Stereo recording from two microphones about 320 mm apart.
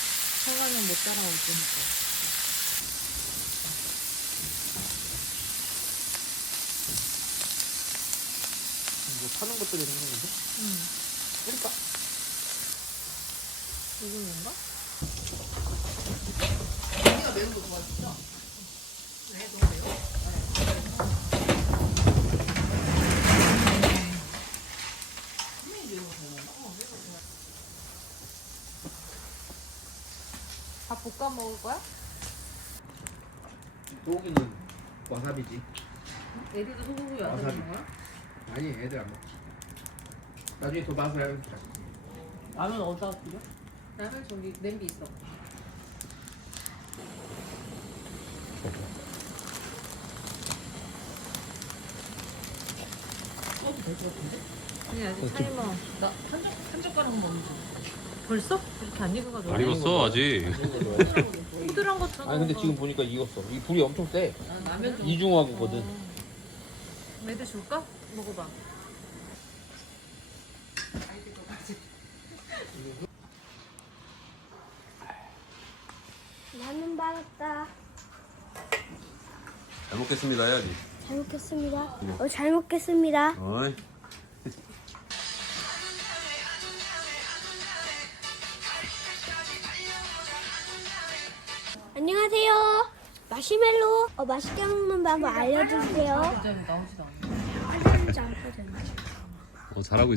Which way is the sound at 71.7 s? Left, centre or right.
Left.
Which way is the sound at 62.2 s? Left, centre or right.
Centre.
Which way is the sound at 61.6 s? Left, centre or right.
Centre.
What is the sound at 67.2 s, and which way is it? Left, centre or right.
Speech, centre.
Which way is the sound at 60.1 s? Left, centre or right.
Centre.